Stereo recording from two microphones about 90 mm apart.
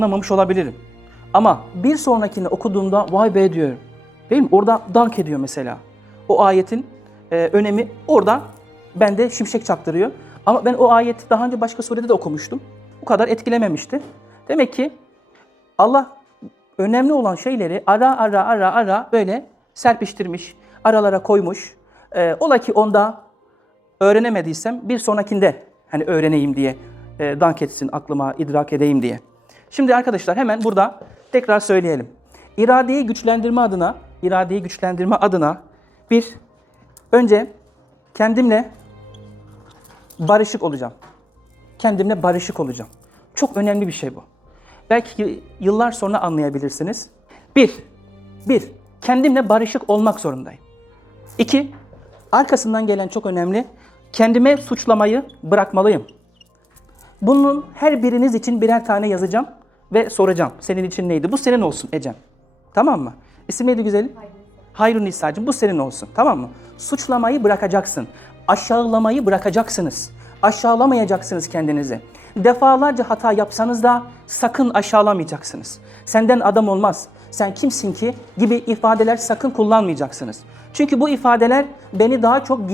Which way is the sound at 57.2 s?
35° left (ahead or behind).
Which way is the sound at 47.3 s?
10° left (ahead or behind).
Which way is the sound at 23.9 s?
Centre (ahead or behind).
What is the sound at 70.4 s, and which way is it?
A woman's voice, 40° left (ahead or behind).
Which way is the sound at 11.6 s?
40° left (ahead or behind).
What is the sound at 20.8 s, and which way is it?
A woman's voice, 20° left (ahead or behind).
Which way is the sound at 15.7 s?
30° left (ahead or behind).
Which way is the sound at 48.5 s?
30° left (ahead or behind).